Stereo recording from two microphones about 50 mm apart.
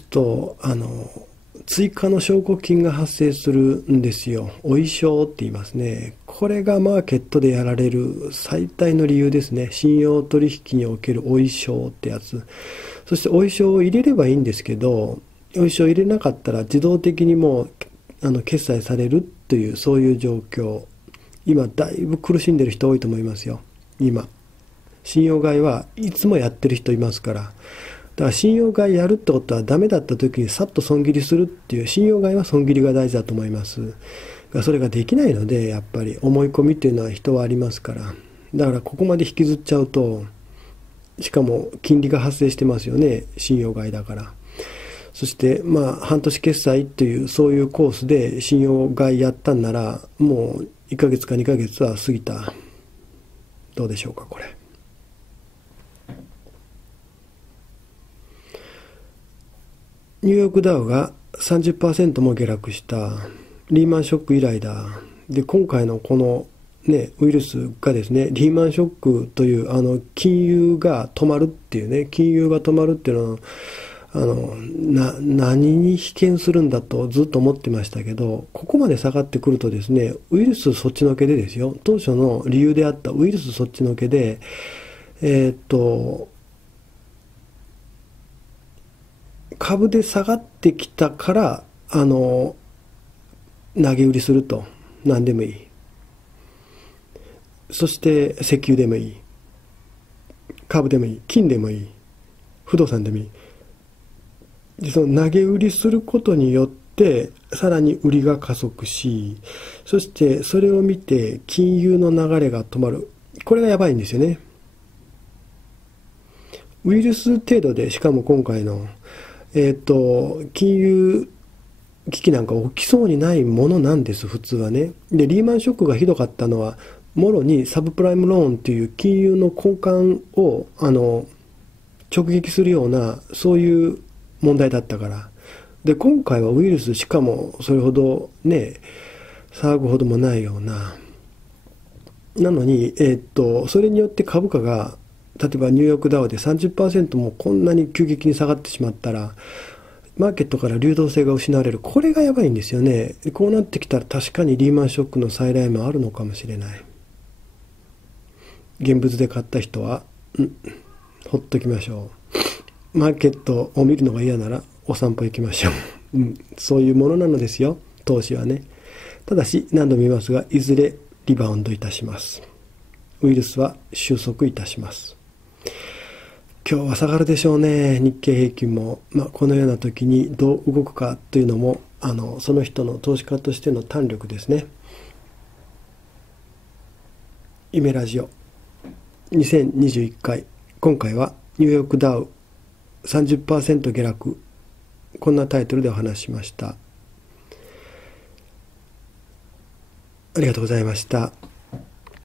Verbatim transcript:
とあの追加の証拠金が発生するんですよ。お衣装って言いますね。これがマーケットでやられる最大の理由ですね。信用取引におけるお衣装ってやつ。そしてお衣装を入れればいいんですけど、お衣装を入れなかったら自動的にもうあの決済されるという、そういう状況。今だいぶ苦しんでる人多いと思いますよ。今信用買いはいつもやってる人いますから。だから信用買いやるってことはダメだった時にさっと損切りするっていう、信用買いは損切りが大事だと思いますが、それができないので、やっぱり思い込みっていうのは人はありますから。だからここまで引きずっちゃうと、しかも金利が発生してますよね、信用買いだから。そしてまあ半年決済というそういうコースで信用買いやったんなら、もういっかげつかにかげつは過ぎた。どうでしょうかこれ。ニューヨークダウが さんじゅっパーセント も下落した。リーマンショック以来だ。で、今回のこのね、ウイルスがですね、リーマンショックというあの金融が止まるっていうね、金融が止まるっていうのは、あの、な、何に比肩するんだとずっと思ってましたけど、ここまで下がってくるとですね、ウイルスそっちのけでですよ、当初の理由であったウイルスそっちのけで、えー、っと、株で下がってきたから、あの、投げ売りすると。何でもいい。そして石油でもいい。株でもいい。金でもいい。不動産でもいい。で、その投げ売りすることによって、さらに売りが加速し、そしてそれを見て金融の流れが止まる。これがやばいんですよね。ウイルス程度で、しかも今回の、えっと、金融危機なんか起きそうにないものなんです、普通はね。で、リーマンショックがひどかったのは、もろにサブプライムローンっていう金融の根幹を、あの、直撃するような、そういう問題だったから。で、今回はウイルス、しかもそれほどね、騒ぐほどもないような。なのに、えっと、それによって株価が、例えばニューヨークダウで さんじゅっパーセント もこんなに急激に下がってしまったら、マーケットから流動性が失われる。これがやばいんですよね。こうなってきたら確かにリーマンショックの再来もあるのかもしれない。現物で買った人は、うん、ほっときましょう。マーケットを見るのが嫌ならお散歩行きましょう。うん、そういうものなのですよ、投資はね。ただし何度も言いますが、いずれリバウンドいたします。ウイルスは収束いたします。今日は下がるでしょうね、日経平均も。まあ、このような時にどう動くかというのも、あのその人の投資家としての胆力ですね。イメラジオにせんにじゅういっかい、今回はニューヨークダウ さんじゅっパーセント 下落、こんなタイトルでお話ししました。ありがとうございました。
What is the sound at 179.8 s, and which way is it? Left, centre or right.
Speech, centre.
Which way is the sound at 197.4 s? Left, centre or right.
Centre.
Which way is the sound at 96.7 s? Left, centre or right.
Right.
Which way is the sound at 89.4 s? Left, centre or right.
Centre.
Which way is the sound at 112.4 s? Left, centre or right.
Centre.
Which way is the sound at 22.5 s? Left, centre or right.
Centre.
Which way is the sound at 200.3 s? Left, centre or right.
Centre.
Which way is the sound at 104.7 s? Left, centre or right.
Centre.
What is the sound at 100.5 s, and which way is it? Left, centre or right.
A man's voice, centre.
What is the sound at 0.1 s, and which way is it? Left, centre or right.
Speech, centre.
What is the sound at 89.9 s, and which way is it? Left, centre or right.
Speech, centre.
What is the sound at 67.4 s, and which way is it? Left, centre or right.
Speech, centre.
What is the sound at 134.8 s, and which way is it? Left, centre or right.
Speech, centre.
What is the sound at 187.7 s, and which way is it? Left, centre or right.
Speech, centre.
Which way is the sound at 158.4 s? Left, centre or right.
Centre.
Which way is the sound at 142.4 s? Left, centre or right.
Centre.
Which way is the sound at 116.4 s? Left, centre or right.
Centre.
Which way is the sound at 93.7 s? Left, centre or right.
Centre.